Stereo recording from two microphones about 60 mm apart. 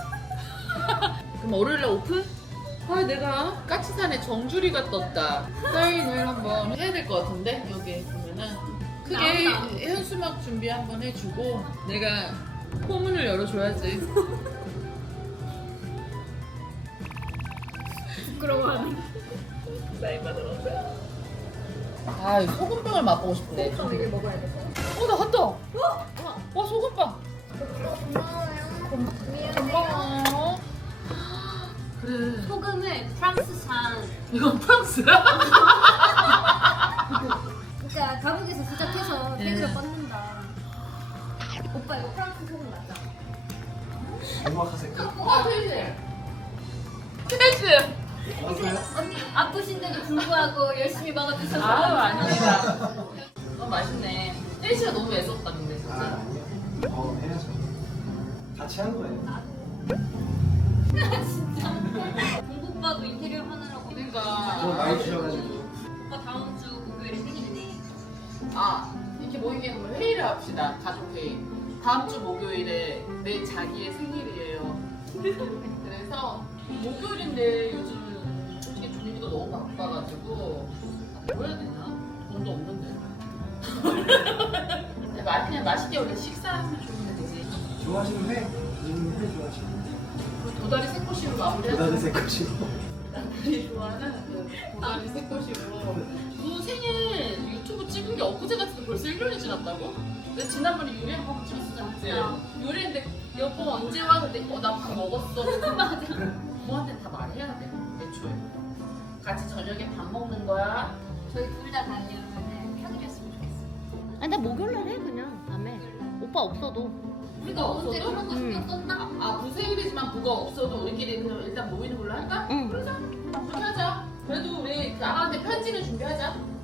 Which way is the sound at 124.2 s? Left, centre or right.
Centre.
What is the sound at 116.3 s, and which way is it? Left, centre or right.
A woman's voice, left.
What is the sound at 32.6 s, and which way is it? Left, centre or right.
A woman's voice, centre.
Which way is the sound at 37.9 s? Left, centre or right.
Right.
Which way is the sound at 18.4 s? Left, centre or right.
Right.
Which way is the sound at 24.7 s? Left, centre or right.
Centre.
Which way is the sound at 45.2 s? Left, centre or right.
Left.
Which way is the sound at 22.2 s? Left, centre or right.
Centre.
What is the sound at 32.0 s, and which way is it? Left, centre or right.
A woman's voice, centre.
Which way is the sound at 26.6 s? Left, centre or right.
Centre.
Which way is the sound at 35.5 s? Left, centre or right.
Centre.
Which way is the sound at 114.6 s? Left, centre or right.
Left.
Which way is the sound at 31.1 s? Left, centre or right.
Centre.